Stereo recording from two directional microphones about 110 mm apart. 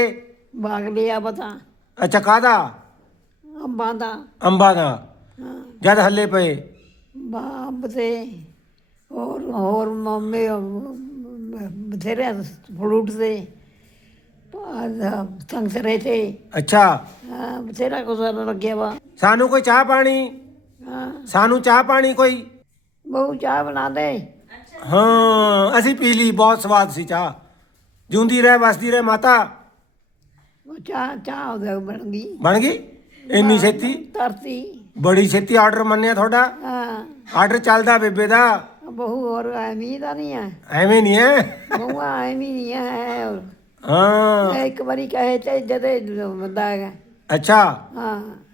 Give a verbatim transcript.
ਬਾਗ ਲਿਆ ਪਤਾ ਅੱਛਾ ਕਾਹਦਾ ਅੰਬਾਂ ਦਾ ਅੰਬਾਂ ਦਾ ਹਾਂ ਜਦ ਹੱਲੇ ਪਏ ਅੰਬ ਤੇ ਹੋਰ ਹੋਰ ਮੰਮੀ ਬਥੇਰੇ ਫਰੂਟ ਦੇ ਸੰਤਰੇ ਤੇ ਅੱਛਾ ਹਾਂ ਬਥੇਰਾ ਕੁਝ ਲੱਗਿਆ ਵਾ ਸਾਨੂੰ ਕੋਈ ਚਾਹ ਪਾਣੀ ਹਾਂ ਸਾਨੂੰ ਚਾਹ ਪਾਣੀ ਕੋਈ ਬਹੁ ਚਾਹ ਬਣਾ ਦੇ ਹਾਂ ਅਸੀਂ ਪੀ ਲਈ ਬਹੁਤ ਸਵਾਦ ਸੀ ਚਾਹ ਜਿਉਂਦੀ ਰਹਿ ਵਸਦੀ ਰਹਿ ਮਾਤਾ ਉਹ ਚਾਹ ਚਾਹ ਬਣ ਗਈ ਬਣ ਗਈ ਇੰਨੀ ਛੇਤੀ ਧਰਤੀ ਬੜੀ ਛੇਤੀ ਆਰਡਰ ਮੰਨਿਆ ਤੁਹਾਡਾ ਹਾਂ ਆਰਡਰ ਚੱਲਦਾ ਬੇਬੇ ਦਾ ਬਹੁ ਹੋਰ ਐਵੇਂ ਦਾ ਨਹੀਂ ਹੈ ਐਵੇਂ ਨਹੀਂ ਹੈ ਬਹੁ ਐਵੇਂ ਨਹੀਂ ਹੈ ਹਾਂ ਇੱਕ ਵਾਰੀ ਕਹੇ ਤੇ ਜਦੇ ਬੰਦਾ ਹੈਗਾ ਅੱਛਾ ਹਾਂ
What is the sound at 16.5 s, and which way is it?
A woman's voice, 20° left (ahead or behind).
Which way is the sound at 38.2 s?
25° left (ahead or behind).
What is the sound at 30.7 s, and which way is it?
A woman's voice, 10° left (ahead or behind).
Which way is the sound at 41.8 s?
15° left (ahead or behind).